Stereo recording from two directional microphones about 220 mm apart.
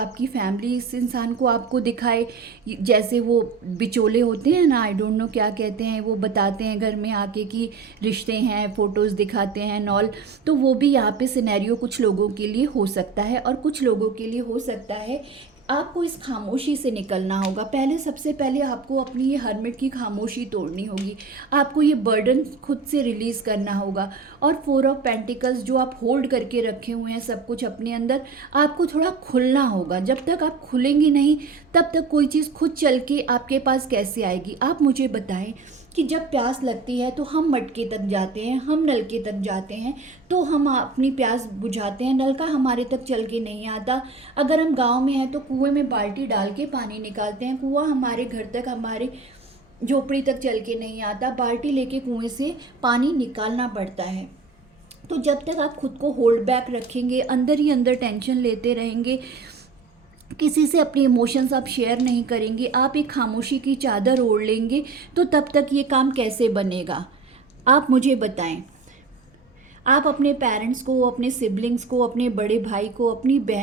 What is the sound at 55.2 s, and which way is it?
A woman's voice, 30° right (ahead or behind).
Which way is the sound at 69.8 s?
35° right (ahead or behind).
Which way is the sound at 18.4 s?
40° right (ahead or behind).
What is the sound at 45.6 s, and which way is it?
A woman's voice, 45° right (ahead or behind).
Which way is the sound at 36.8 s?
20° right (ahead or behind).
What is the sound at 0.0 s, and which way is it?
A woman's voice, 45° right (ahead or behind).